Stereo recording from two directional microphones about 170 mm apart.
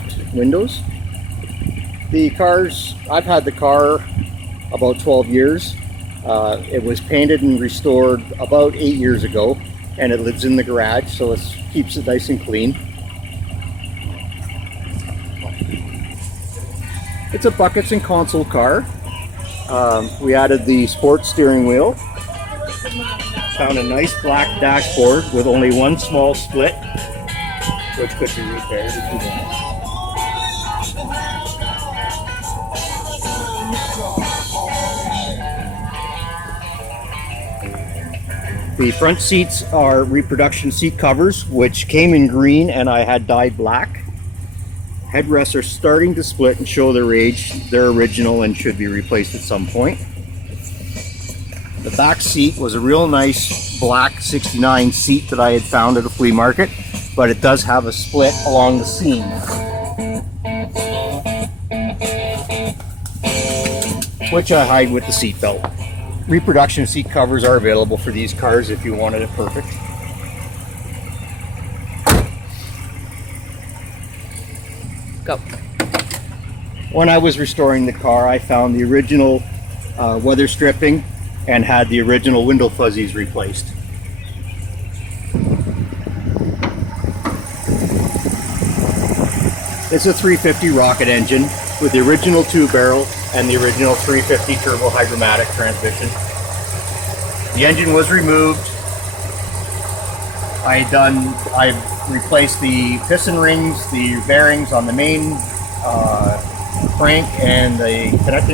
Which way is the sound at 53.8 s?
10° left (ahead or behind).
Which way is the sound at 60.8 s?
35° right (ahead or behind).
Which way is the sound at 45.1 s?
50° left (ahead or behind).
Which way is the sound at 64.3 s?
35° left (ahead or behind).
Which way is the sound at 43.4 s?
50° left (ahead or behind).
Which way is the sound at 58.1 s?
40° left (ahead or behind).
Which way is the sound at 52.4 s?
40° left (ahead or behind).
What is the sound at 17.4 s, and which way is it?
Speech, 40° left (ahead or behind).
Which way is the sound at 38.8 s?
35° left (ahead or behind).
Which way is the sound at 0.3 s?
30° right (ahead or behind).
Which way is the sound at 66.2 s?
50° left (ahead or behind).